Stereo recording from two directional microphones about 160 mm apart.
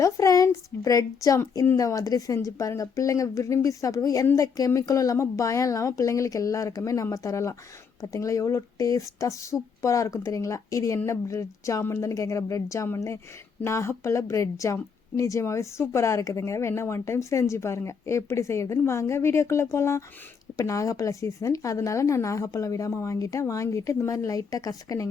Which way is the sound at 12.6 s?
20° left (ahead or behind).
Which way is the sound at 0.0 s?
20° left (ahead or behind).